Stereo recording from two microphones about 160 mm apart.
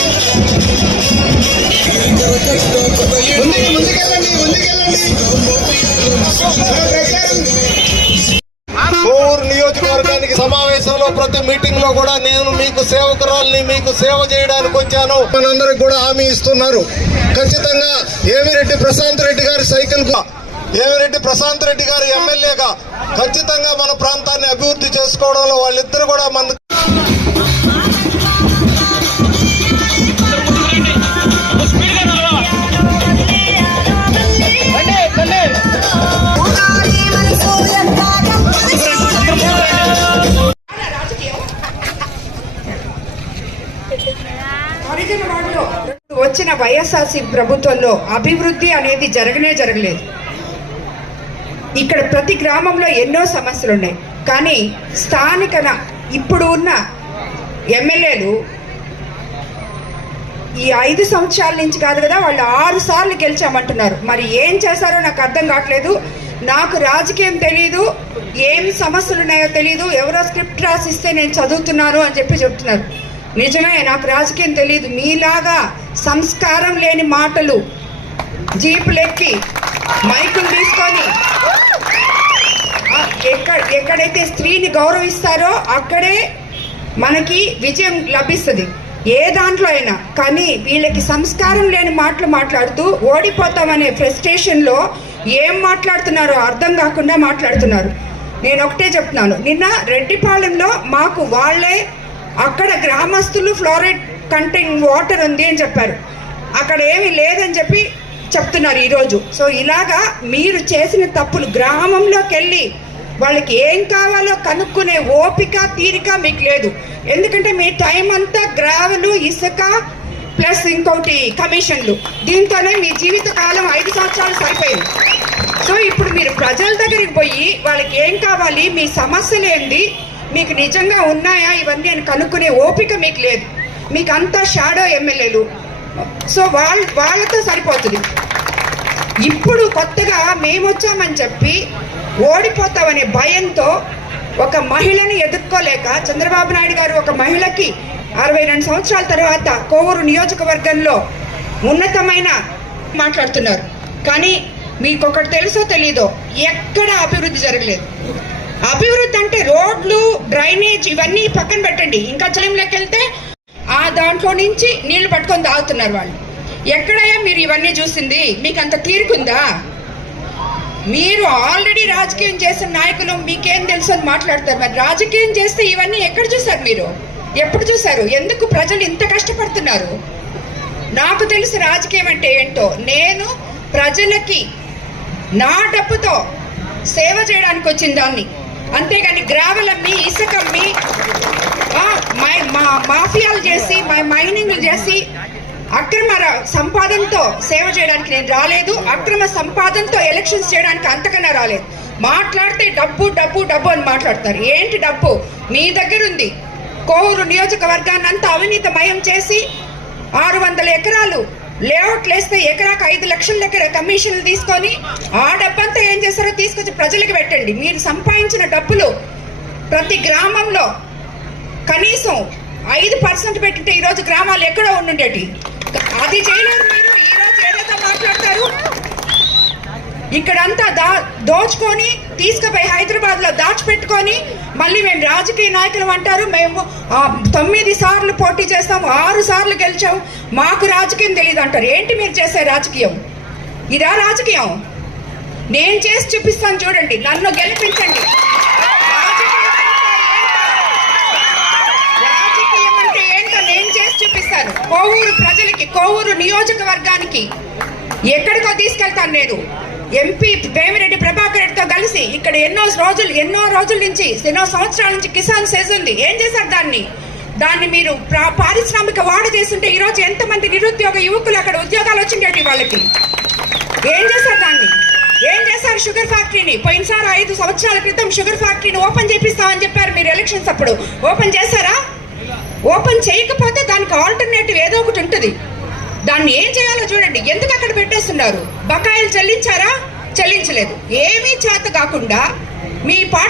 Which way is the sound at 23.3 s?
55° left (ahead or behind).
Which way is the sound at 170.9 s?
50° left (ahead or behind).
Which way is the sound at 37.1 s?
5° right (ahead or behind).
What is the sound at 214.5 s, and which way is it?
A woman's voice, 45° left (ahead or behind).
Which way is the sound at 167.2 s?
45° left (ahead or behind).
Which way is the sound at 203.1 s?
50° left (ahead or behind).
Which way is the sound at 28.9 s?
40° left (ahead or behind).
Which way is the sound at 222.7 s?
45° left (ahead or behind).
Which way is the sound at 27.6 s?
15° left (ahead or behind).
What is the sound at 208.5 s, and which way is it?
A woman's voice, 45° left (ahead or behind).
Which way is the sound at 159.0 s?
40° left (ahead or behind).